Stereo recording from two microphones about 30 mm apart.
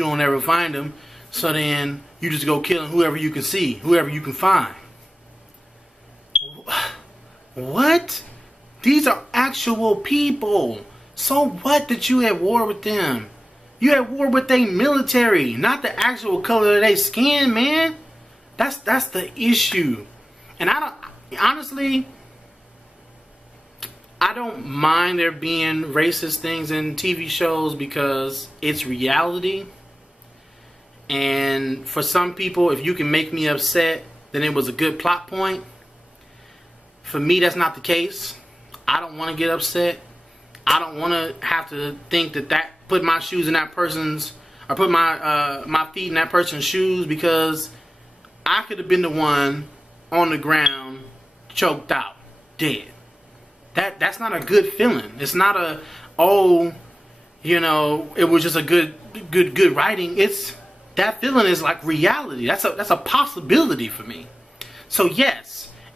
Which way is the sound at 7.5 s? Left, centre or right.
Centre.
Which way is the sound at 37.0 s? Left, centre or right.
Centre.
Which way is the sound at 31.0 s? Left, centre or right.
Centre.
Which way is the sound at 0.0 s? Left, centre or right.
Centre.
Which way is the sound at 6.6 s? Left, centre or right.
Centre.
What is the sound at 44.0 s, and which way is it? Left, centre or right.
A man's voice, centre.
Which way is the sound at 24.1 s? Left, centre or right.
Centre.